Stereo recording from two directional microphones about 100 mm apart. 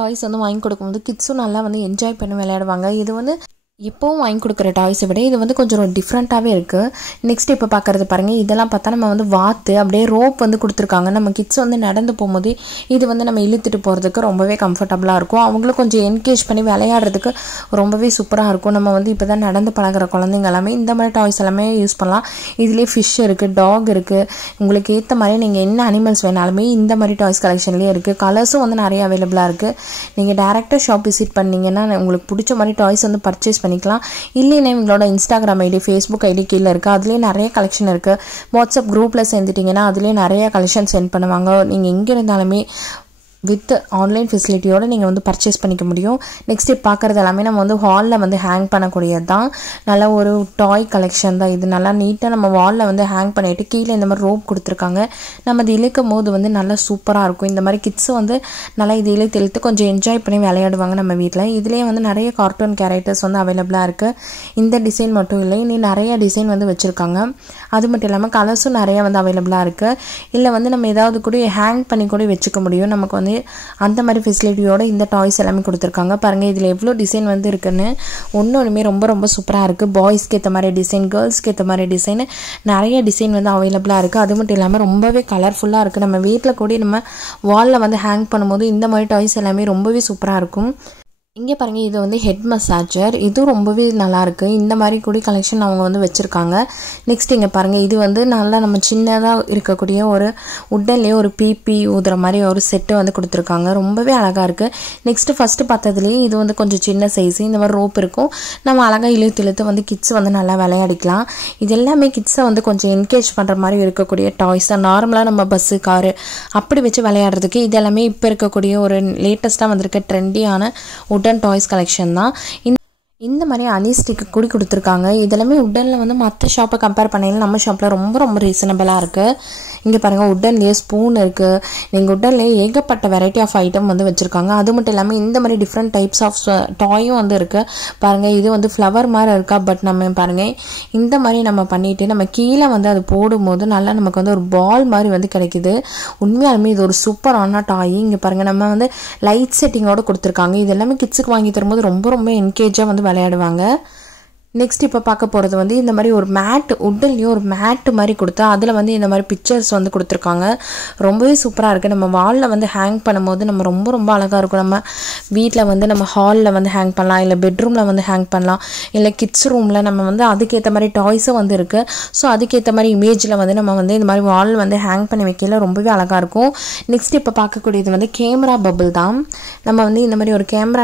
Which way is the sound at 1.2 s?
40° right (ahead or behind).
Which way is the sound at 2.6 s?
35° right (ahead or behind).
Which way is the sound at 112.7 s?
30° right (ahead or behind).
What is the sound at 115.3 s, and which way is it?
A woman's voice, 15° left (ahead or behind).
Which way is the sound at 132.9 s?
50° right (ahead or behind).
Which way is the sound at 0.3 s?
55° right (ahead or behind).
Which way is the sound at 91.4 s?
50° right (ahead or behind).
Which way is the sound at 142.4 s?
60° right (ahead or behind).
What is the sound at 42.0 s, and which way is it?
A woman's voice, 60° right (ahead or behind).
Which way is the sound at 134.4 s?
30° right (ahead or behind).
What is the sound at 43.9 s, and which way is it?
A woman's voice, 35° right (ahead or behind).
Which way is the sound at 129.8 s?
25° right (ahead or behind).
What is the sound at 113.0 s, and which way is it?
Speech, 35° right (ahead or behind).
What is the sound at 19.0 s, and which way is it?
A woman's voice, 35° right (ahead or behind).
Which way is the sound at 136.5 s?
65° right (ahead or behind).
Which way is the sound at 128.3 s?
90° right.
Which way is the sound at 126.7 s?
45° right (ahead or behind).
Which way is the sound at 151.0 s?
55° right (ahead or behind).